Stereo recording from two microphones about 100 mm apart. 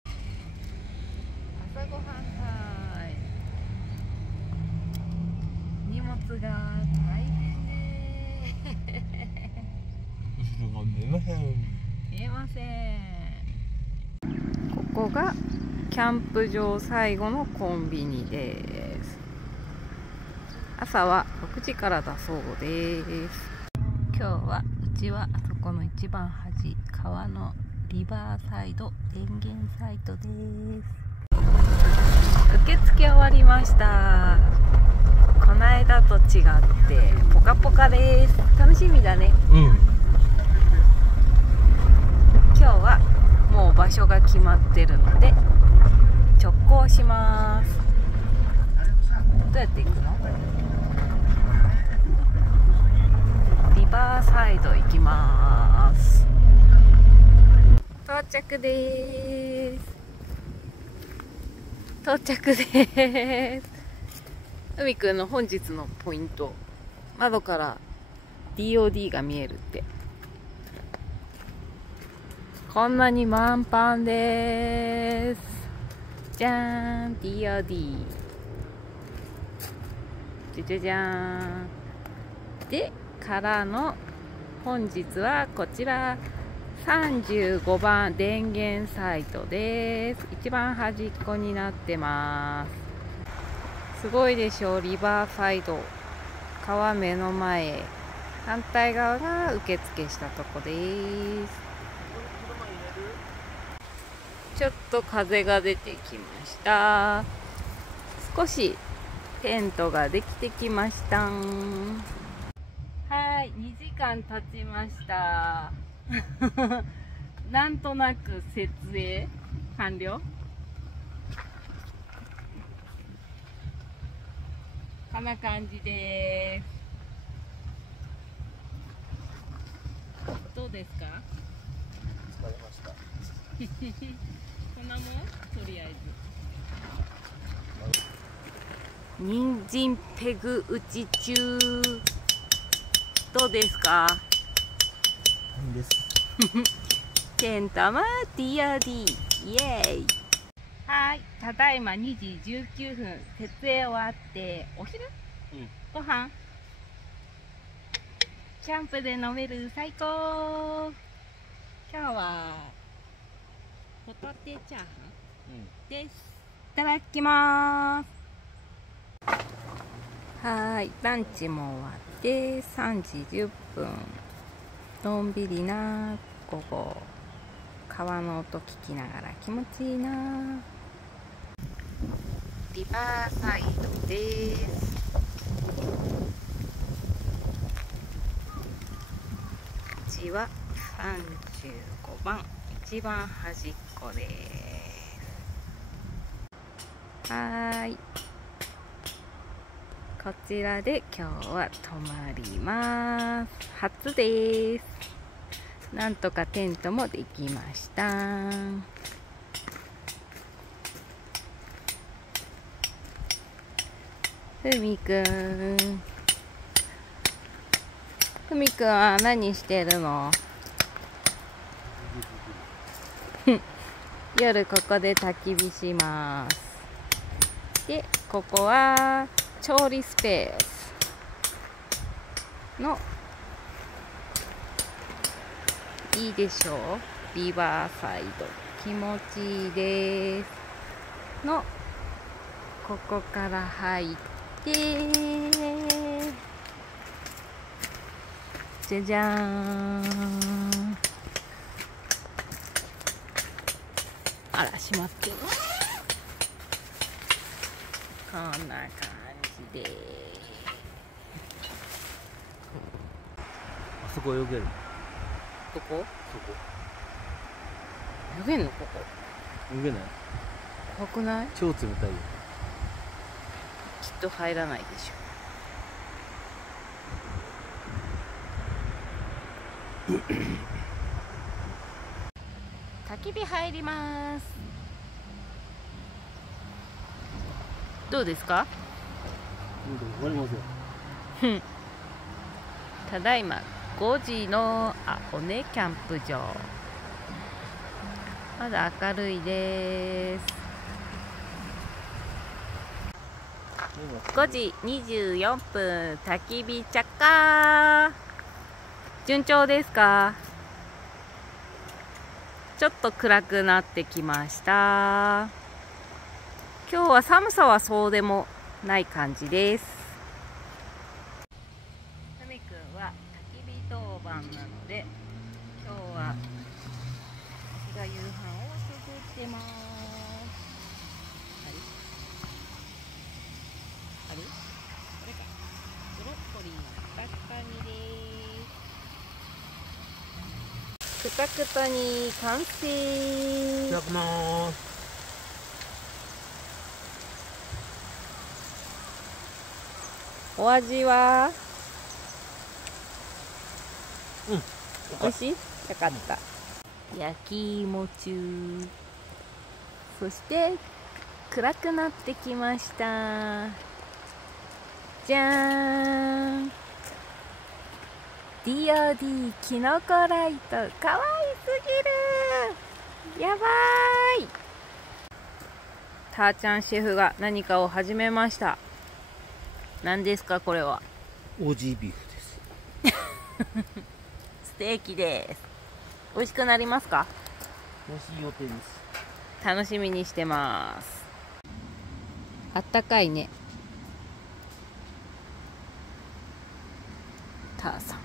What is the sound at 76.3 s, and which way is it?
Speech, 5° left (ahead or behind).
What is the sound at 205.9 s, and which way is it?
Speech, 15° left (ahead or behind).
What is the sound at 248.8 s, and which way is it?
Speech, centre (ahead or behind).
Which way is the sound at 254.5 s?
45° right (ahead or behind).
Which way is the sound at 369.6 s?
20° right (ahead or behind).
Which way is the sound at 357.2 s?
15° right (ahead or behind).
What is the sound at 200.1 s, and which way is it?
Speech, 15° left (ahead or behind).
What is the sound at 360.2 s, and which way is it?
Speech, 35° right (ahead or behind).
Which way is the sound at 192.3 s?
5° left (ahead or behind).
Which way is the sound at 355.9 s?
40° right (ahead or behind).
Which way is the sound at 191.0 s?
5° left (ahead or behind).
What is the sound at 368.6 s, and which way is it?
Female singing, 25° right (ahead or behind).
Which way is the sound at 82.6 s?
5° right (ahead or behind).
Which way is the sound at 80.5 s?
5° right (ahead or behind).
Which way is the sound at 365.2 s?
20° right (ahead or behind).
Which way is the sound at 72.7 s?
10° left (ahead or behind).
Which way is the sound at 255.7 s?
25° left (ahead or behind).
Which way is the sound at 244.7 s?
5° right (ahead or behind).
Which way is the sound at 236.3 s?
5° left (ahead or behind).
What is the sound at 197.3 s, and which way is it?
Speech, 15° left (ahead or behind).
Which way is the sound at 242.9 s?
20° left (ahead or behind).